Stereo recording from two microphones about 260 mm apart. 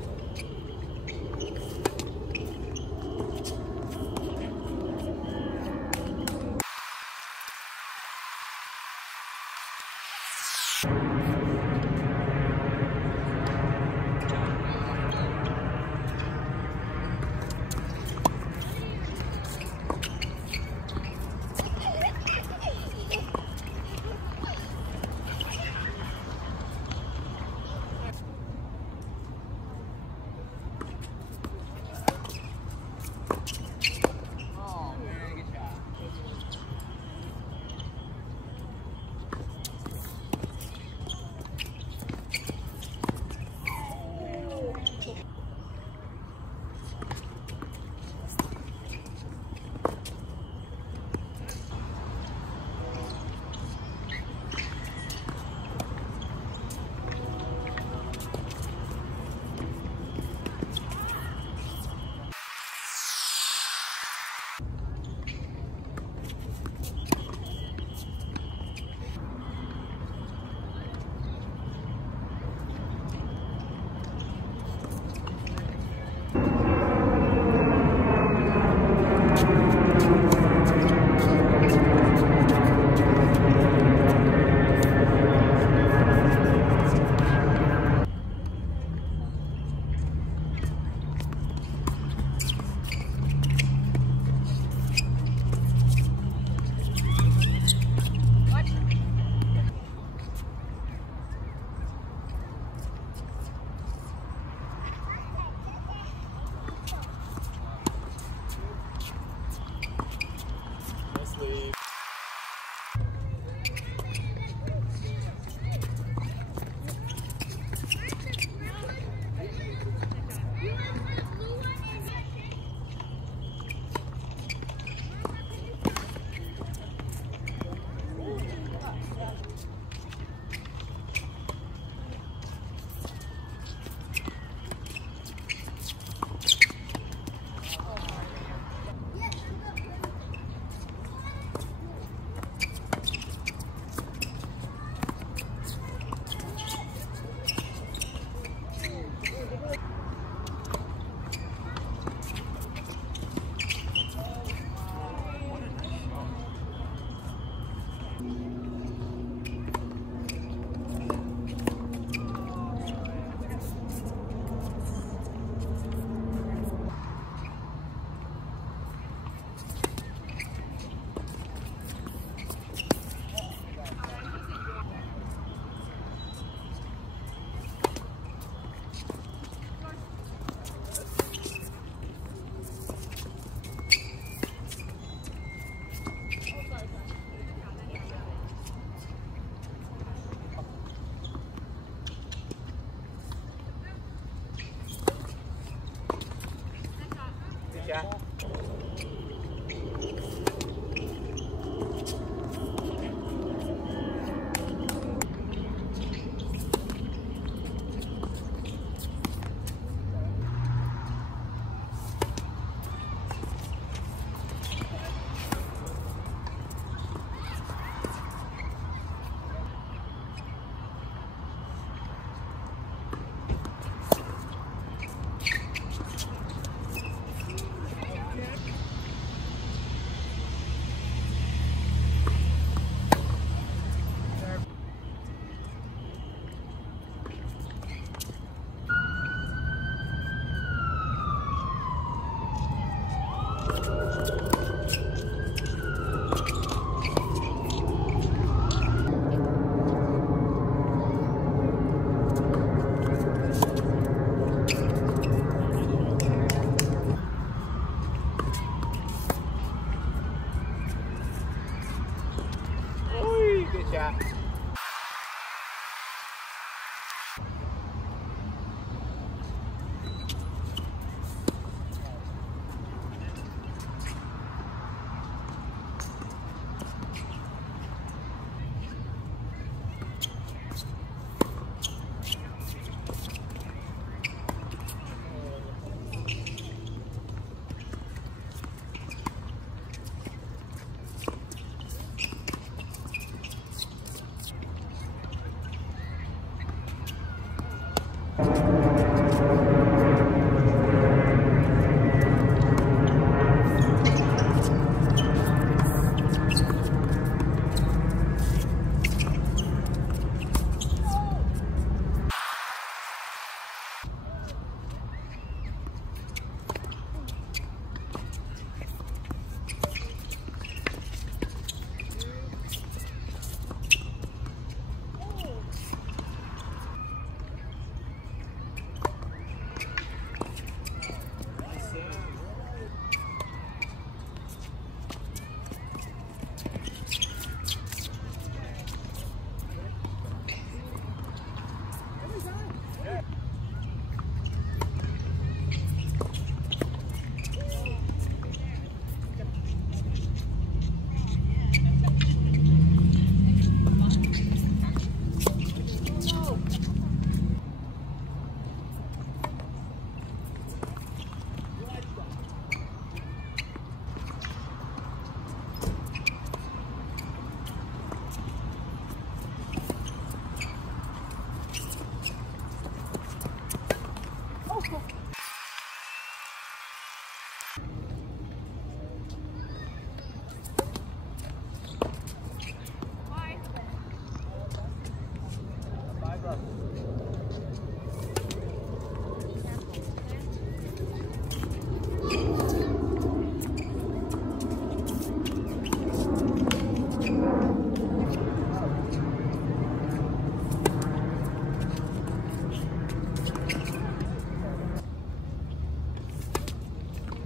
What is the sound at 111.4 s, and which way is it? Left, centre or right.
Music, right.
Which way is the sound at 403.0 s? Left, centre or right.
Centre.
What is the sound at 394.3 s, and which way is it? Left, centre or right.
Vehicle, centre.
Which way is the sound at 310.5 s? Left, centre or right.
Centre.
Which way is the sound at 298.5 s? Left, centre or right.
Centre.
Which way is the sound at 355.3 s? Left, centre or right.
Right.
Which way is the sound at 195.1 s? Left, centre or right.
Centre.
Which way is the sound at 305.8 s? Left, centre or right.
Centre.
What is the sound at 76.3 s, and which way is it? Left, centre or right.
Vehicle, centre.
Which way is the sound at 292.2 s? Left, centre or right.
Right.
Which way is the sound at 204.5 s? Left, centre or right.
Centre.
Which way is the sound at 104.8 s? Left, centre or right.
Right.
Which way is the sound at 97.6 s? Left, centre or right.
Centre.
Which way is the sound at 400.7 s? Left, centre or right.
Centre.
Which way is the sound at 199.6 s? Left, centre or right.
Centre.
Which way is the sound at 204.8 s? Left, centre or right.
Centre.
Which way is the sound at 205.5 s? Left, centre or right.
Right.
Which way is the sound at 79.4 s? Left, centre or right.
Centre.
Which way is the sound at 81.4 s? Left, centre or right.
Centre.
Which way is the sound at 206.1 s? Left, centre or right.
Centre.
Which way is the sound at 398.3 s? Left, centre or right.
Right.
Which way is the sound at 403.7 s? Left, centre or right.
Right.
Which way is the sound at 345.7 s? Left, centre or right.
Centre.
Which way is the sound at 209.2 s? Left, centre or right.
Centre.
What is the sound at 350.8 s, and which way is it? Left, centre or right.
Vehicle, left.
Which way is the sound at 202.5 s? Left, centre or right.
Centre.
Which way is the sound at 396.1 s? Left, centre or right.
Centre.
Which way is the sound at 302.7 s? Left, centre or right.
Centre.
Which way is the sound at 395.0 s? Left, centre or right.
Centre.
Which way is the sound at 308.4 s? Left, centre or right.
Centre.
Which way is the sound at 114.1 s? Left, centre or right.
Right.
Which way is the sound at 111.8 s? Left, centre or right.
Centre.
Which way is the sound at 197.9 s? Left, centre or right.
Centre.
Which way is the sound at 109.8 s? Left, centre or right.
Centre.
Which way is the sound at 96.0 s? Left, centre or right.
Right.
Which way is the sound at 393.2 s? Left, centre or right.
Centre.